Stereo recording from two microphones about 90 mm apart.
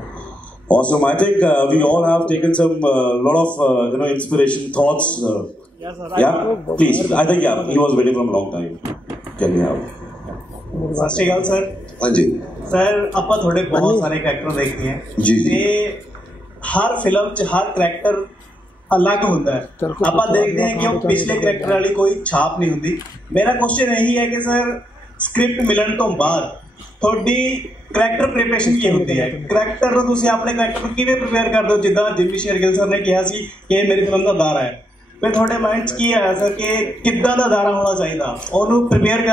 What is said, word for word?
Awesome. I think uh, we all have taken some uh, lot of uh, you know inspiration thoughts. Uh, yes, sir. Yeah, please. I think yeah, he was waiting for a long time. Can we have? सत श्री अकाल sir. हाँ जी sir, ਆਪਾਂ थोड़े बहुत सारे character देखते हैं जी जी। हर film च हर कैरेक्टर अलग होता है। ਆਪਾਂ देखते हैं कि ਉਹ ਪਿਛਲੇ कैरेक्टर वाली कोई छाप नहीं होती। मेरा क्वेश्चन यही है कि सर स्क्रिप्ट मिलन तो बाद थोड़ी करैक्टर प्रिपरेशन की होती है, करैक्टर ਨੂੰ ਤੁਸੀਂ ਆਪਣੇ ਕਰੈਕਟਰ ਨੂੰ ਕਿਵੇਂ ਪ੍ਰਿਪੇਅਰ ਕਰਦੇ ਹੋ? ਜਿੱਦਾਂ ਜਿਮੀ ਸ਼ੇਰਗਿੱਲ ਸਰ ਨੇ ਕਿਹਾ ਸੀ ਕਿ ਇਹ ਮੇਰੀ ਫਿਲਮ ਦਾ ਦਾਰਾ ਹੈ, ਫਿਰ ਤੁਹਾਡੇ ਮਾਈਂਡ 'ਚ ਕੀ ਆਇਆ ਸਰ ਕਿ ਕਿੱਦਾਂ ਦਾ ਦਾਰਾ ਹੋਣਾ ਚਾਹੀਦਾ ਉਹਨੂੰ ਪ੍ਰਿਪੇਅਰ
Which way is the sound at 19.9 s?
15° left (ahead or behind).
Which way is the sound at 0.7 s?
15° left (ahead or behind).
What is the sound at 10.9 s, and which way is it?
A man's voice, 10° left (ahead or behind).